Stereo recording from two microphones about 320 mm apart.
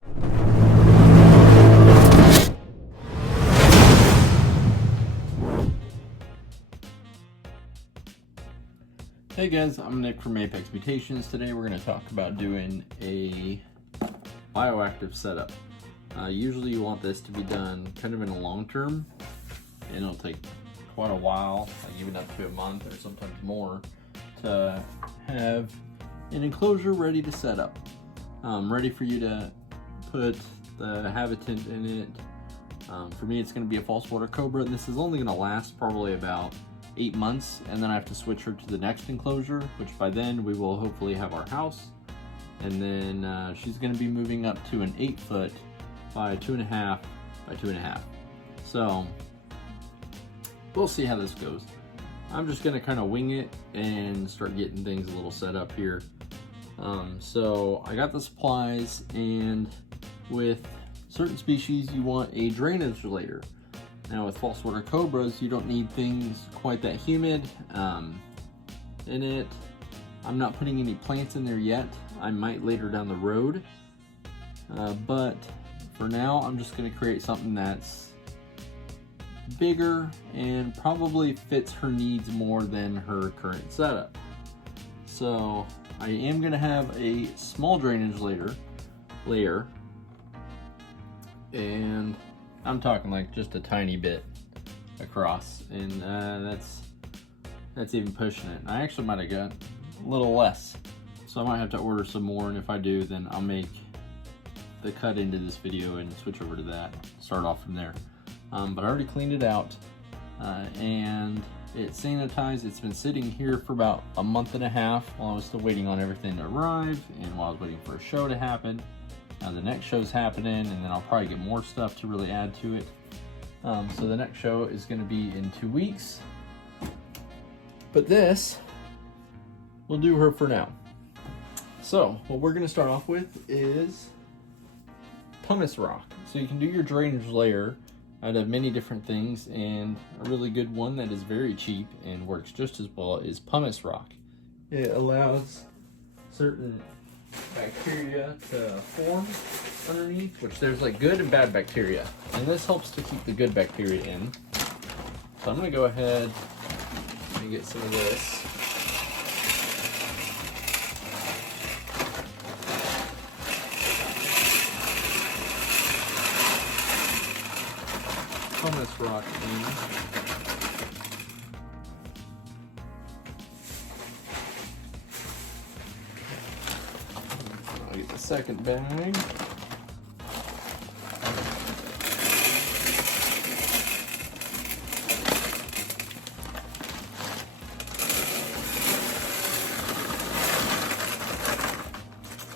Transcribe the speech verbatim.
Hey guys, I'm Nick from Apex Mutations. Today we're going to talk about doing a bioactive setup. Uh, usually you want this to be done kind of in a long term, and it'll take quite a while, like even up to a month or sometimes more, to have an enclosure ready to set up. Um, ready for you to put the habitant in it. Um, for me it's going to be a false water cobra. This is only going to last probably about eight months, and then I have to switch her to the next enclosure, which by then we will hopefully have our house. And then uh, she's going to be moving up to an eight foot by two and a half by two and a half. So we'll see how this goes. I'm just going to kind of wing it and start getting things a little set up here. Um, so I got the supplies, and with certain species you want a drainage relator. Now with false water cobras, you don't need things quite that humid um, in it. I'm not putting any plants in there yet. I might later down the road. Uh, but for now, I'm just going to create something that's bigger and probably fits her needs more than her current setup. So I am going to have a small drainage layer, layer and I'm talking like just a tiny bit across, and uh, that's that's even pushing it. I actually might have got a little less, so I might have to order some more, and if I do, then I'll make the cut into this video and switch over to that, start off from there. Um, but I already cleaned it out, uh, and it's sanitized. It's been sitting here for about a month and a half while I was still waiting on everything to arrive, and while I was waiting for a show to happen. Now the next show's happening, and then I'll probably get more stuff to really add to it. Um, so the next show is going to be in two weeks. But this will do her for now. So what we're going to start off with is pumice rock. So you can do your drainage layer out of many different things, and a really good one that is very cheap and works just as well is pumice rock. It allows certain bacteria to form underneath, which there's like good and bad bacteria, and this helps to keep the good bacteria in. So I'm going to go ahead and get some of this. Pumice rock in. Second bag.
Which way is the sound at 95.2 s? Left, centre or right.
Centre.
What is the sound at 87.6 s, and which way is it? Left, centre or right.
Speech, centre.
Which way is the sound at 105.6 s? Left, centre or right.
Centre.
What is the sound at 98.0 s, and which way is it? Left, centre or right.
Speech, centre.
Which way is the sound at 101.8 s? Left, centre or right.
Centre.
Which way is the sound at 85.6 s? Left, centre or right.
Centre.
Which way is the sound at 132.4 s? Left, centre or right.
Left.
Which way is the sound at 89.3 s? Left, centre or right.
Centre.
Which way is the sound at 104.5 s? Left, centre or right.
Centre.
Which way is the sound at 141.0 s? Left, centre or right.
Centre.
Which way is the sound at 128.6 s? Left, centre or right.
Centre.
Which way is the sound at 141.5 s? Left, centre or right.
Centre.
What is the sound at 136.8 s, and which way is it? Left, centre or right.
Speech, left.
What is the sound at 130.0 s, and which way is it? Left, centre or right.
Speech, left.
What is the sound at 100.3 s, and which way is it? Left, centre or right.
Speech, left.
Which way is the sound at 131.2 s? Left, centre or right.
Centre.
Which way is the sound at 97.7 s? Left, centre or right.
Left.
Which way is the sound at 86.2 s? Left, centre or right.
Centre.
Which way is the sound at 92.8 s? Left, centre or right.
Left.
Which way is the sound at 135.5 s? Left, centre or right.
Left.